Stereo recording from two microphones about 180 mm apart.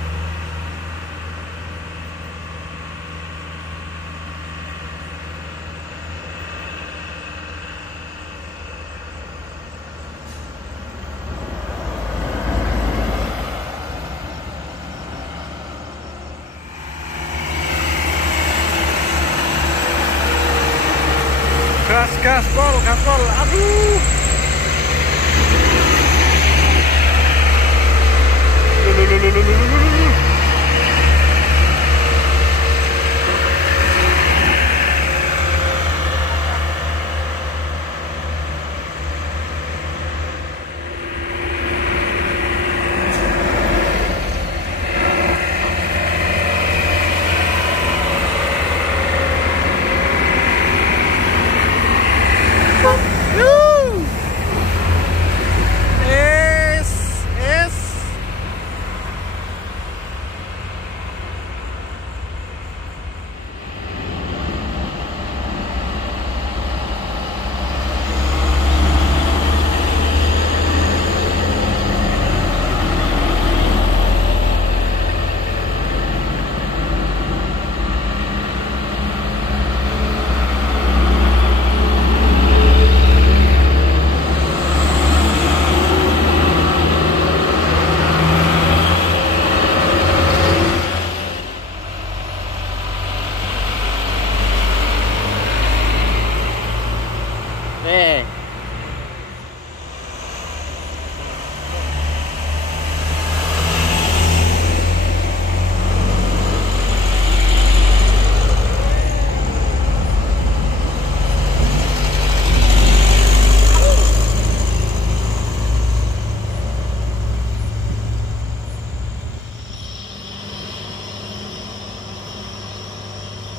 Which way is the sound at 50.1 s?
70° right (ahead or behind).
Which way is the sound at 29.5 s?
65° right (ahead or behind).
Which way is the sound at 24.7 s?
60° right (ahead or behind).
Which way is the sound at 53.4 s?
5° right (ahead or behind).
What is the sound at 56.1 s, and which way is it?
Vehicle, 5° right (ahead or behind).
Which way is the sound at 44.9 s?
60° right (ahead or behind).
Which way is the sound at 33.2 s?
60° right (ahead or behind).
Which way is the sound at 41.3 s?
60° right (ahead or behind).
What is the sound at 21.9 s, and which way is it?
Speech, 15° right (ahead or behind).